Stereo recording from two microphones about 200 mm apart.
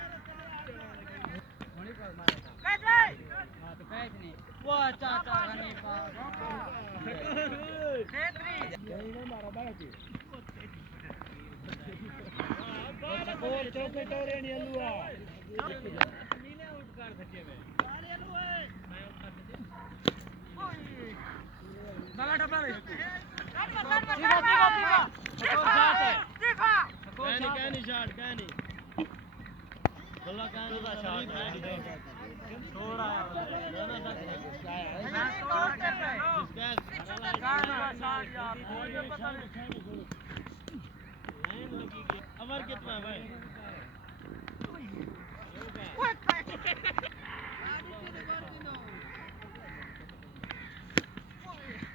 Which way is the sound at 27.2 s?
40° left (ahead or behind).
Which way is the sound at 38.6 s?
45° left (ahead or behind).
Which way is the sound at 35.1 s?
5° right (ahead or behind).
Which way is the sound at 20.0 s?
30° left (ahead or behind).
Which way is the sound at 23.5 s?
35° left (ahead or behind).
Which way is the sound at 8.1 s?
Centre (ahead or behind).